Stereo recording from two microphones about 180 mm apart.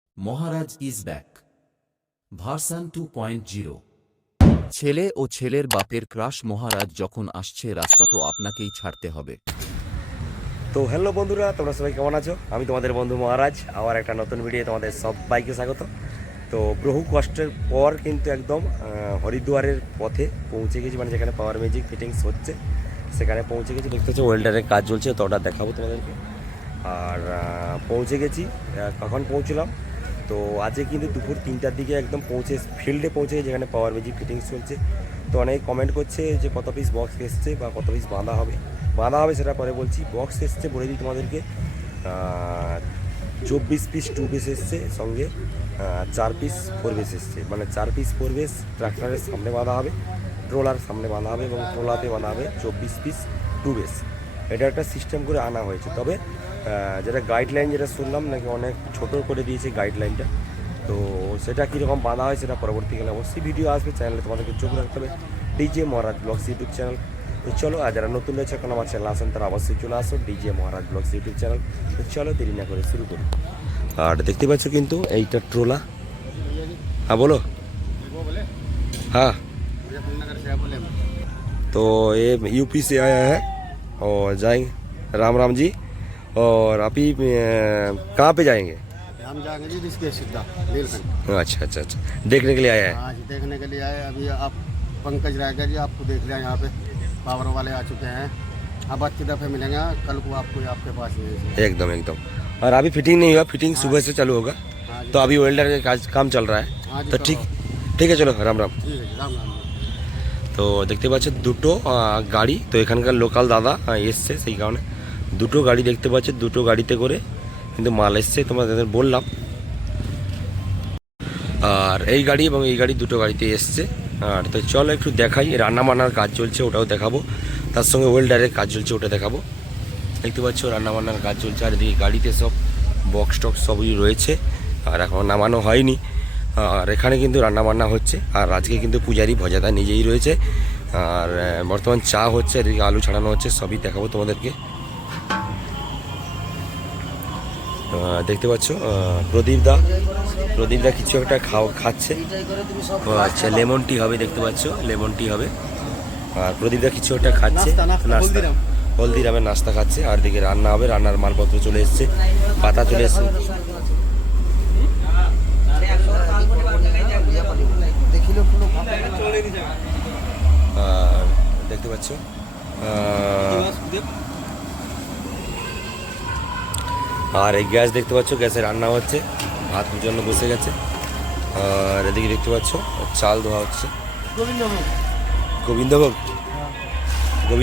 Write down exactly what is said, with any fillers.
Maharaj is back version two point zero. ছেলে ও ছেলের বাপের ক্রাশ মহারাজ যখন আসছে রাস্তা তো আপনাকেই ছাড়তে হবে। তো হ্যালো বন্ধুরা, তোমরা সবাই কেমন আছো? আমি তোমাদের বন্ধু মহারাজ, আবার একটা নতুন ভিডিও তোমাদের সবাইকে স্বাগত। তো বহু কষ্টের পর কিন্তু একদম হরিদ্বারের পথে পৌঁছে গেছি, মানে যেখানে পাওয়ার ম্যাজিক ফিটিংস হচ্ছে সেখানে পৌঁছে গেছি। দেখতে হচ্ছে ওয়েল্ডারের কাজ চলছে, তো ওটা দেখাবো তোমাদেরকে। আর পৌঁছে গেছি, কখন পৌঁছলাম তো আজকে কিন্তু দুপুর তিনটার দিকে একদম পৌঁছে ফিল্ডে পৌঁছে গেছি যেখানে পাওয়ার ম্যাজিক ফিটিংস চলছে। তো অনেক কমেন্ট করছে যে কত পিস বক্স এসছে বা কত পিস বাঁধা হবে বাঁধা হবে সেটা পরে বলছি। বক্স এসছে বলে দিই তোমাদেরকে, চব্বিশ পিস টু পিস এসছে, সঙ্গে চার পিস ফোর পিস এসছে। মানে চার পিস ফোর পিস ট্রাক্টরের সামনে বাঁধা হবে, ট্রোলার সামনে বাঁধা হবে এবং ট্রোলাতে বাঁধা হবে চব্বিশ পিস টু পিস। এটা একটা সিস্টেম করে আনা হয়েছে। তবে যেটা গাইডলাইন যেটা শুনলাম নাকি অনেক ছোটো করে দিয়েছে গাইডলাইনটা, তো সেটা কীরকম বাঁধা হয় সেটা পরবর্তীকালে অবশ্যই ভিডিও আসবে চ্যানেলে, তোমাদেরকে চোখ রাখতে হবে। ডিজে মহারাজ ব্লগস ইউটিউব চ্যানেল। তো চলো, আর যারা নতুন রয়েছে এখন আমার চ্যানেল আসেন তারা অবশ্যই চলে আসো ডিজে মহারাজ ব্লগস ইউটিউব চ্যানেল। তো চলো দেরি না করে শুরু করি। আর দেখতে পাচ্ছ কিন্তু এইটা ট্রোলা। হ্যাঁ বলো। हाँ तो ये यूपी से आया है और जाएंगे। राम राम जी। और अभी कहाँ पे जाएंगे? हम जाएंगे जी ऋषिकेश सिद्धा नीलकंठ। अच्छा अच्छा अच्छा, देखने के लिए आया है? हाँ जी, देखने के लिए आए। अभी आप पंकज रायकर जी आपको देख लिया, यहाँ पे पावर वाले आ चुके हैं। अब अच्छी दफ़े मिलेंगे कल को आपको आपके पास ही। एकदम एकदम। और अभी फिटिंग नहीं हुआ, फिटिंग सुबह से चालू होगा। तो अभी वेल्डर का काम चल रहा है। तो ठीक ঠিক আছে, চলো রাম রাম। রাম রাম। তো দেখতে পাচ্ছ দুটো গাড়ি, তো এখানকার লোকাল দাদা এসছে, সেই কারণে দুটো গাড়ি দেখতে পাচ্ছ, দুটো গাড়িতে করে কিন্তু মাল এসছে, তোমাদের বললাম। আর এই গাড়ি এবং এই গাড়ি দুটো গাড়িতে এসছে। আর তো চলো একটু দেখাই, রান্না বান্নার কাজ চলছে ওটাও দেখাবো, তার সঙ্গে ওয়েল্ডারের কাজ চলছে ওটা দেখাবো। দেখতে পাচ্ছ রান্না বান্নার কাজ চলছে, আর এদিকে গাড়িতে সব বক্স টক্স সবই রয়েছে, আর এখন নামানো হয়নি। আর এখানে কিন্তু রান্না বান্না হচ্ছে। আর আজকে কিন্তু পূজারি ভজাদা নিজেই রয়েছে। আর বর্তমান চা হচ্ছে, এদিকে আলু ছাড়ানো হচ্ছে, সবই দেখাবো তোমাদেরকে। দেখতে পাচ্ছ প্রদীপ দা প্রদীপ দা কিছু একটা খাও খাচ্ছে। আচ্ছা, লেমন টি হবে, দেখতে পাচ্ছ লেমন টি হবে। আর প্রদীপ দা কিছু একটা খাচ্ছে, নাস্তা হলদিরামের নাস্তা খাচ্ছে। আর দিকে রান্না হবে, রান্নার মালপত্র চলে এসছে, পাতা চলে এসছে। আর দেখতে পাচ্ছ আর এই গ্যাস দেখতে পাচ্ছ, গ্যাসে রান্না হচ্ছে, ভাত জন্য বসে গেছে। আর এদিকে দেখতে পাচ্ছ চাল ধোয়া হচ্ছে। গোবিন্দভোগ গোবিন্দভোগ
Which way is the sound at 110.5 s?
Centre (ahead or behind).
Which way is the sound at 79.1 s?
5° left (ahead or behind).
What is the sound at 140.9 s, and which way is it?
Speech, 5° left (ahead or behind).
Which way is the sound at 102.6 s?
20° left (ahead or behind).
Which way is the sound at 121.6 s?
Centre (ahead or behind).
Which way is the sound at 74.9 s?
25° left (ahead or behind).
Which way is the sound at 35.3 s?
Centre (ahead or behind).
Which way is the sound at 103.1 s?
10° left (ahead or behind).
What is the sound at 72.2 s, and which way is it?
Speech, centre (ahead or behind).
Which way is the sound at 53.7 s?
Centre (ahead or behind).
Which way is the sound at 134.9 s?
5° right (ahead or behind).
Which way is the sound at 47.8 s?
Centre (ahead or behind).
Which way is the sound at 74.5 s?
15° left (ahead or behind).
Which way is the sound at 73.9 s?
Centre (ahead or behind).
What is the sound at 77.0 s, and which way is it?
Speech, centre (ahead or behind).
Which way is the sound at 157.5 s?
45° left (ahead or behind).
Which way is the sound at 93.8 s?
15° left (ahead or behind).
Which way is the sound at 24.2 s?
5° left (ahead or behind).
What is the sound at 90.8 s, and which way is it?
Speech, 5° left (ahead or behind).